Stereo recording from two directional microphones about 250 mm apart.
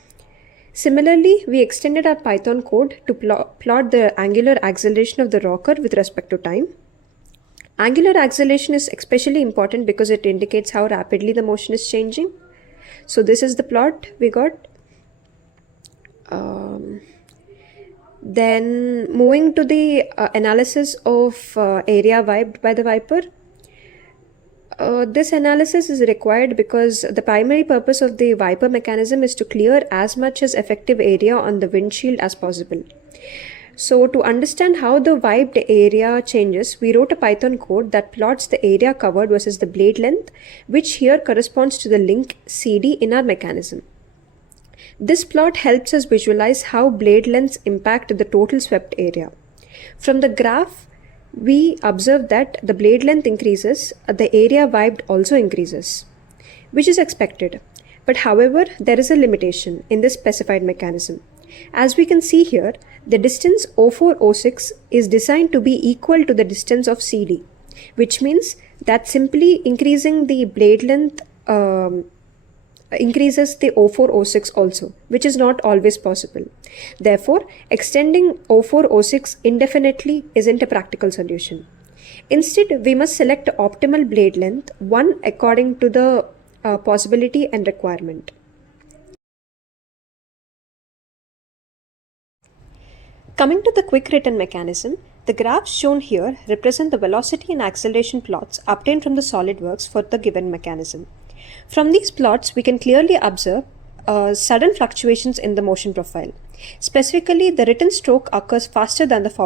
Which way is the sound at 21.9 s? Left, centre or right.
Right.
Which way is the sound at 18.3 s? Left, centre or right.
Right.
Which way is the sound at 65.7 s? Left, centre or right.
Right.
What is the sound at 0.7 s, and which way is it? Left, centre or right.
A woman's voice, right.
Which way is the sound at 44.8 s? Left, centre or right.
Right.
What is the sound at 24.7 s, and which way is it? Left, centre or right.
Speech, right.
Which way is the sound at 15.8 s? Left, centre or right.
Right.